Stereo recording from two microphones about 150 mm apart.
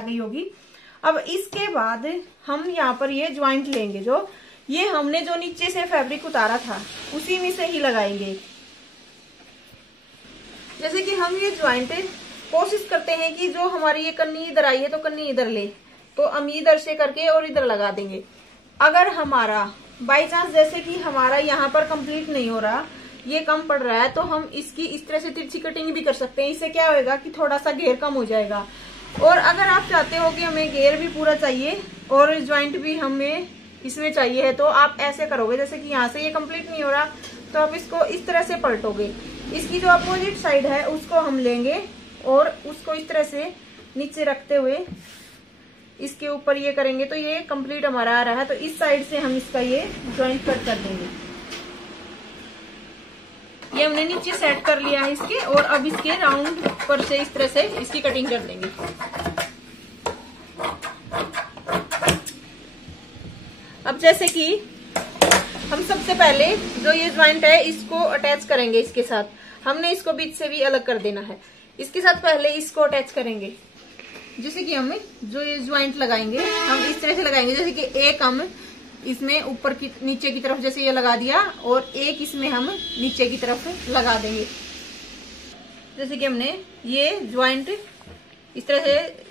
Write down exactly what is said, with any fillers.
गई होगी। अब इसके बाद हम यहाँ पर ये ज्वाइंट लेंगे, जो ये हमने जो नीचे से फैब्रिक उतारा था उसी में से ही लगाएंगे। जैसे कि हम ये ज्वाइंट कोशिश करते हैं कि जो हमारी ये कन्नी इधर आई है तो कन्नी इधर ले, तो हम इधर से करके और इधर लगा देंगे। अगर हमारा बाई चांस जैसे कि हमारा यहाँ पर कंप्लीट नहीं हो रहा, ये कम पड़ रहा है, तो हम इसकी इस तरह से तिरछी कटिंग भी कर सकते हैं। इससे क्या होगा कि थोड़ा सा घेर कम हो जाएगा। और अगर आप चाहते हो कि हमें घेर भी पूरा चाहिए और ज्वाइंट भी हमें इसमें चाहिए है, तो आप ऐसे करोगे, जैसे कि यहाँ से ये कंप्लीट नहीं हो रहा तो आप इसको इस तरह से पलटोगे। इसकी जो अपोजिट साइड है उसको हम लेंगे और उसको इस तरह से नीचे रखते हुए इसके ऊपर ये करेंगे, तो ये कंप्लीट हमारा आ रहा है। तो इस साइड से हम इसका ये ज्वाइंट कट कर देंगे। ये हमने नीचे सेट कर लिया है इसके, और अब इसके राउंड पर से इस तरह से इसकी कटिंग कर देंगे। अब जैसे कि हम सबसे पहले जो ये ज्वाइंट है इसको अटैच करेंगे इसके साथ, हमने इसको बीच से भी अलग कर देना है। इसके साथ पहले इसको अटैच करेंगे, जैसे कि हमें जो ये ज्वाइंट लगाएंगे हम इस तरह से लगाएंगे। जैसे कि एक हम इसमें ऊपर की नीचे की तरफ जैसे ये लगा दिया, और एक इसमें हम नीचे की तरफ लगा देंगे। जैसे कि हमने ये ज्वाइंट इस तरह से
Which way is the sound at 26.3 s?
5° left (ahead or behind).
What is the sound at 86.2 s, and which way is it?
A woman's voice, 15° left (ahead or behind).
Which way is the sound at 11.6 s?
10° left (ahead or behind).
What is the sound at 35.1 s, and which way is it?
A woman's voice, 10° left (ahead or behind).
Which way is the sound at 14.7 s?
Centre (ahead or behind).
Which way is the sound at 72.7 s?
5° left (ahead or behind).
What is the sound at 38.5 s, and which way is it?
A woman's voice, 10° left (ahead or behind).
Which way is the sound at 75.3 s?
15° left (ahead or behind).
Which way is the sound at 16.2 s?
20° left (ahead or behind).